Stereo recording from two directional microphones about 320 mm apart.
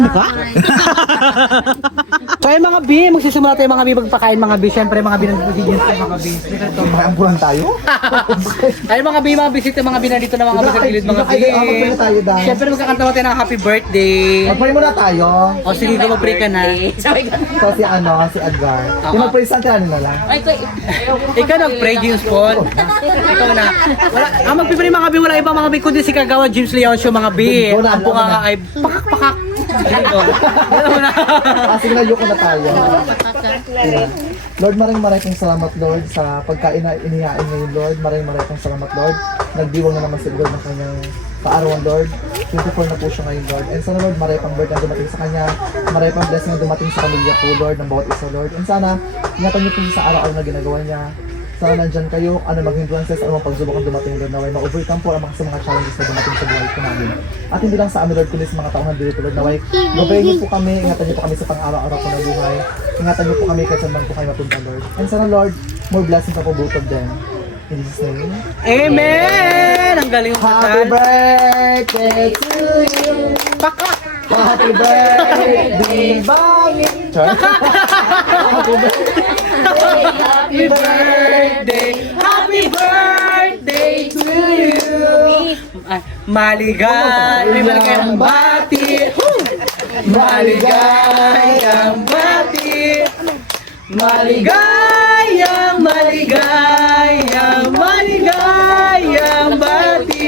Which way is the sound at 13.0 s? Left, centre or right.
Centre.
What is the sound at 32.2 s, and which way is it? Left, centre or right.
Speech, right.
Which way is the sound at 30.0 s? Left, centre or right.
Centre.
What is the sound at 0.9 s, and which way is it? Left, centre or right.
Snicker, centre.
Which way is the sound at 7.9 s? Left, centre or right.
Centre.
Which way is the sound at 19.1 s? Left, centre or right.
Centre.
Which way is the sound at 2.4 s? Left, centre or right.
Right.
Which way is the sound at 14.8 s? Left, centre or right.
Centre.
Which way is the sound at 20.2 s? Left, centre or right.
Centre.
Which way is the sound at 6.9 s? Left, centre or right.
Right.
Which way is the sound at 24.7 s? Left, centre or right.
Centre.